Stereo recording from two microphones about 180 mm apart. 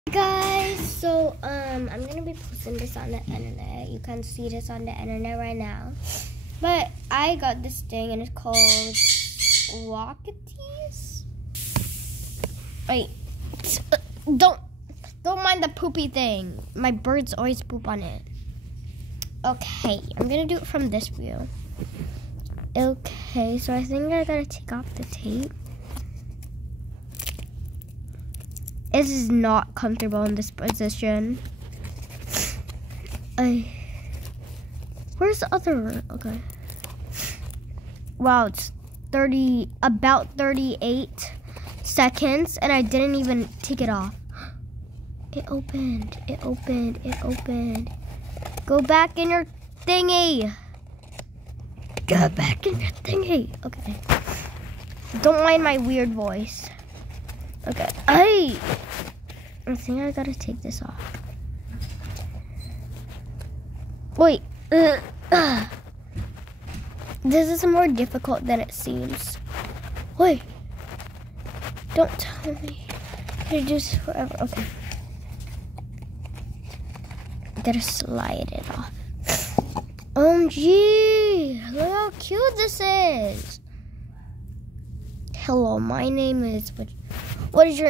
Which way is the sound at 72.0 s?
Centre (ahead or behind).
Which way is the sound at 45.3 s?
10° right (ahead or behind).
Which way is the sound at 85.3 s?
15° right (ahead or behind).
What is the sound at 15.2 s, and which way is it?
A woman's voice, 15° right (ahead or behind).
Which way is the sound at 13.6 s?
30° right (ahead or behind).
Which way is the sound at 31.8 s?
5° right (ahead or behind).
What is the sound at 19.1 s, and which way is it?
A woman's voice, 20° right (ahead or behind).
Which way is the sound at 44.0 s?
10° right (ahead or behind).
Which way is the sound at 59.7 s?
5° right (ahead or behind).